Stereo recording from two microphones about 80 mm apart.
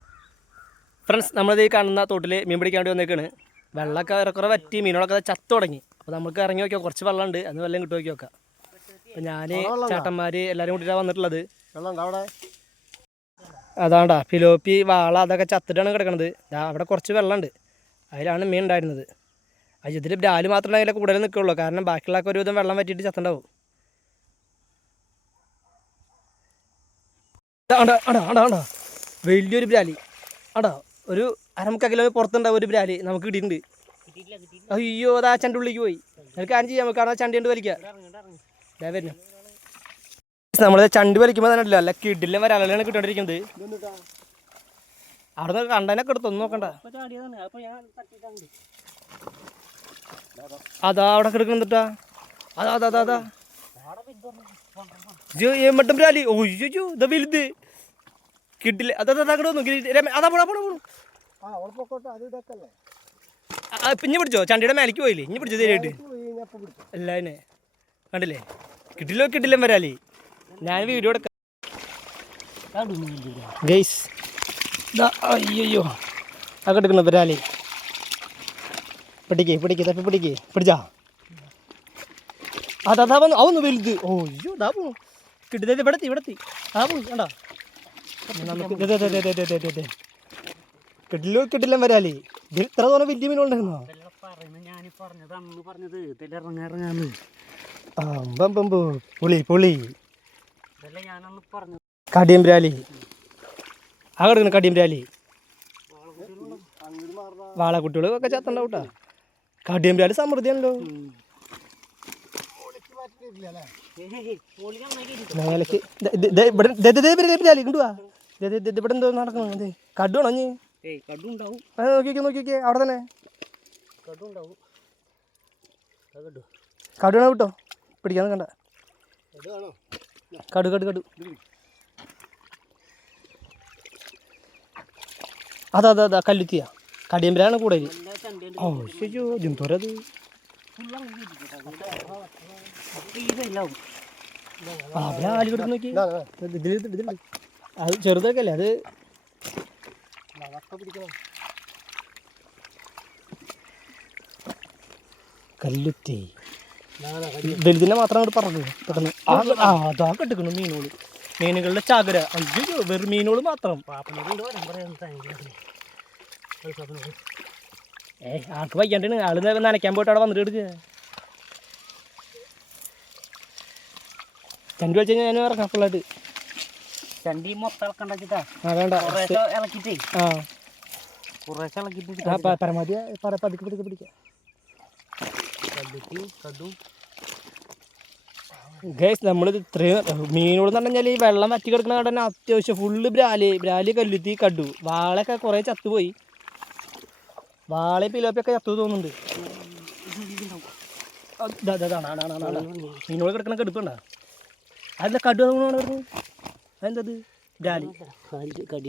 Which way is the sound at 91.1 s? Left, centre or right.
Right.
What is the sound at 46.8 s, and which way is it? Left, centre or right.
Speech, right.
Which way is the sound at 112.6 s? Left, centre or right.
Centre.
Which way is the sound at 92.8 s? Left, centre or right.
Right.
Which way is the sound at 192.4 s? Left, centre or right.
Right.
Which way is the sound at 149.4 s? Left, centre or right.
Right.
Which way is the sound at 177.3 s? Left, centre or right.
Right.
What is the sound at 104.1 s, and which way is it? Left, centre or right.
Speech, right.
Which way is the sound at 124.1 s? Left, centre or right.
Right.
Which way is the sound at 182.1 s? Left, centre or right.
Centre.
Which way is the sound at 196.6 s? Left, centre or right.
Right.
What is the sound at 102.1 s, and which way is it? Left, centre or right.
Speech, right.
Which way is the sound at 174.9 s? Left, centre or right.
Centre.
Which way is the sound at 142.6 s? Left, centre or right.
Centre.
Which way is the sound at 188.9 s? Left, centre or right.
Right.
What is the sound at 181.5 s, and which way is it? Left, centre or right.
Speech, centre.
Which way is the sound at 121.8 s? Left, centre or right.
Right.